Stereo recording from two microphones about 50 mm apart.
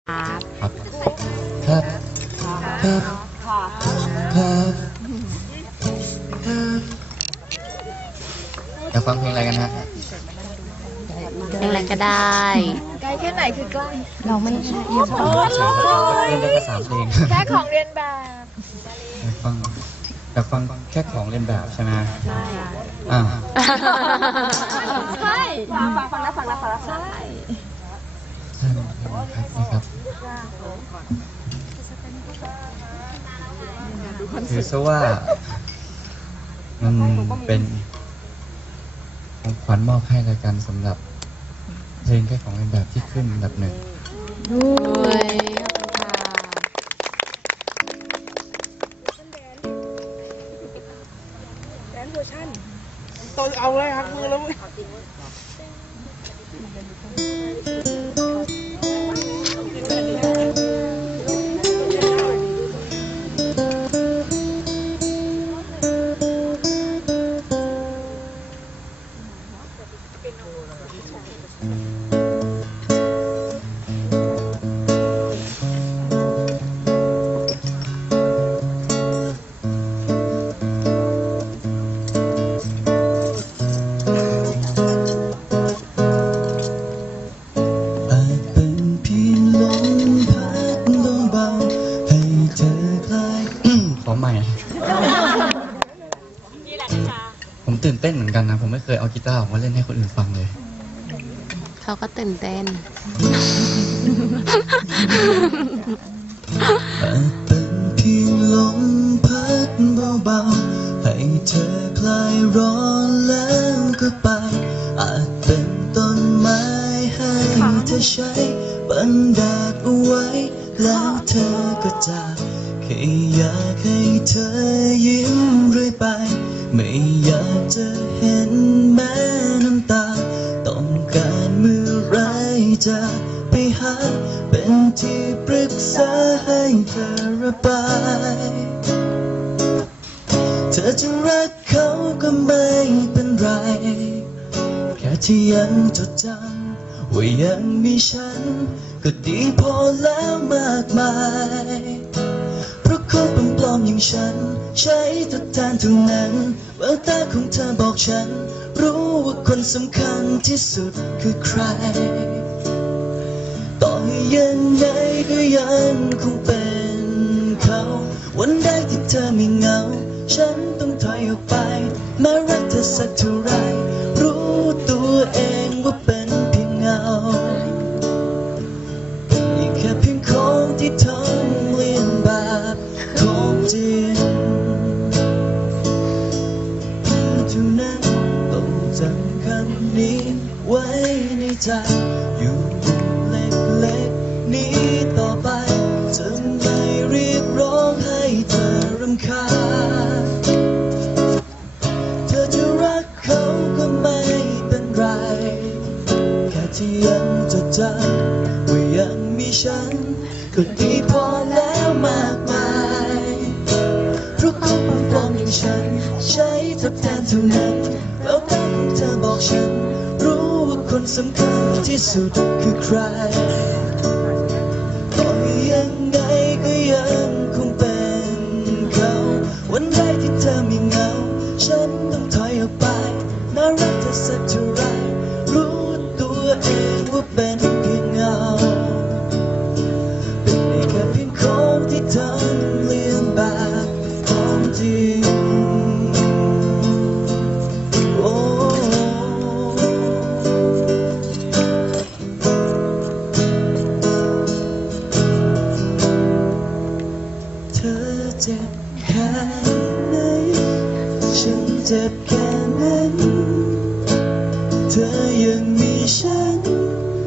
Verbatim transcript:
ครับครับครับครับอยากฟังเพลงอะไรกันฮะเพลงอะไรก็ได้ไกลแค่ไหนคือใกล้เราไม่ใช่เล่นได้แค่สามเพลงแค่ของเรียนแบบอยากฟังอยากฟังแค่ของเรียนแบบใช่ไหมใช่อ่าใช่ฟังฟังแล้วฟังแล้วฟังแล้วใช่ใช่ครับนี่ครับคือซะว่ามันเป็นของขวัญมอบให้รายการสำหรับเพลงแค่ของเรียนแบบที่ขึ้นอันดับหนึ่งด้วยแดนเวอร์ชันตัวเอาเลยหักมือแล้วผมตื่นเต้นเหมือนกันนะผมไม่เคยเอากีตาร์ออกมาเล่นให้คนอื่นฟังเลยเขาก็ตื่นเต้นเป็นเพียงลมพัดเบาๆให้เธอคลายร้อนแล้วก็ไปอาจเป็นต้นไม้ให้เธอใช้บังแดดเอาไว้แล้วเธอก็จากแค่อยากให้เธอยิ้มเรื่อยไปไม่อยากจะเห็นแม้น้ำตาต้องการเมื่อไรจะไปหาเป็นที่ปรึกษาให้เธอระบายเธอจะรักเขาก็ไม่เป็นไรแค่ที่ยังจดจำว่ายังมีฉันก็ดีพอแล้วมากมายเพราะคนปลอมๆอย่างฉันใช้ทดแทนเท่านั้นแววตาของเธอบอกฉันรู้ว่าคนสำคัญที่สุดคือใครต่อให้ยังไงก็ยังคงเป็นเขาวันใดที่เธอไม่เหงาฉันต้องถอยออกไปแม้รักเธอสักเท่าไรรู้ตัวเองว่าเป็นเพียงเงาอีกแค่เพียงของที่ทำเลียนแบบของจริงเท่านั้นต้องจำคำนี้ไว้ในใจอยู่เล็กๆนี้ต่อไปจะไม่เรียกร้องให้เธอรำคาญเธอจะรักเขาก็ไม่เป็นไรแค่ที่ยังจดจำว่ายังมีฉันก็ดีพอแล้วมากมายเพราะคนปลอมอย่างฉันใช้ทดแทนเท่านั้นแล้วตาของเธอบอกฉันรู้ว่าคนสำคัญที่สุดคือใครต่อให้ยังไงก็ยังคงเป็นเขาวันใดที่เธอไม่เหงาฉันต้องถอยออกไปน่ารักเธอสักเท่าไรรู้ตัวเองว่าเป็นเพียงเงาเป็นแค่เพียงของที่ทำเลียนแบบของจริงเจ็บแค่ไหนฉันเจ็บแค่นั้นเธอยังมีฉัน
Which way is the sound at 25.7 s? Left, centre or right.
Centre.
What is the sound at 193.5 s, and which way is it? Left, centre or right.
Music, centre.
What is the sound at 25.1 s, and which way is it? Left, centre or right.
Chatter, right.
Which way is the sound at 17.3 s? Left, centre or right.
Right.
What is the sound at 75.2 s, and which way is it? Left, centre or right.
Music, right.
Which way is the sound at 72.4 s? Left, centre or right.
Centre.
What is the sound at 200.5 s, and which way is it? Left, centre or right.
Music, centre.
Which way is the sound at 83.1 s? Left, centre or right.
Left.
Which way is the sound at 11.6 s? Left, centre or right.
Centre.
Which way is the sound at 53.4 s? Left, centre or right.
Left.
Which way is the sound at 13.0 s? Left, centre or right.
Right.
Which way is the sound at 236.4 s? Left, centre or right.
Centre.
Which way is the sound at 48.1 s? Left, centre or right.
Left.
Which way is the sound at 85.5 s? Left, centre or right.
Centre.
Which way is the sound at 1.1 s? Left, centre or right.
Left.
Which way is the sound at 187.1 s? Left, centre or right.
Centre.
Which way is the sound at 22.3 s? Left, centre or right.
Right.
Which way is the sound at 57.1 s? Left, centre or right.
Centre.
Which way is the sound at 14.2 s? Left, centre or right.
Left.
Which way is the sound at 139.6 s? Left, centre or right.
Centre.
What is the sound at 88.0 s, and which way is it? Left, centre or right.
Music, centre.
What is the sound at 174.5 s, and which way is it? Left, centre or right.
Music, centre.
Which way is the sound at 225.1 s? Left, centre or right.
Centre.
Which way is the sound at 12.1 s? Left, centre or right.
Left.